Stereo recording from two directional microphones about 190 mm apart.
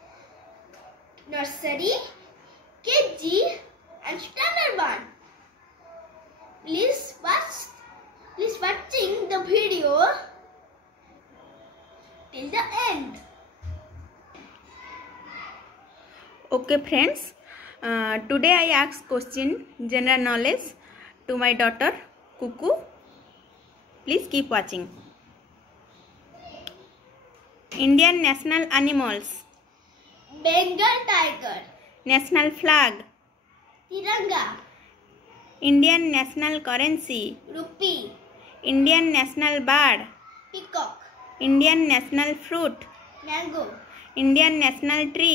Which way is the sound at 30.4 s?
25° right (ahead or behind).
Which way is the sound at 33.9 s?
20° right (ahead or behind).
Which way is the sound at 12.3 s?
25° right (ahead or behind).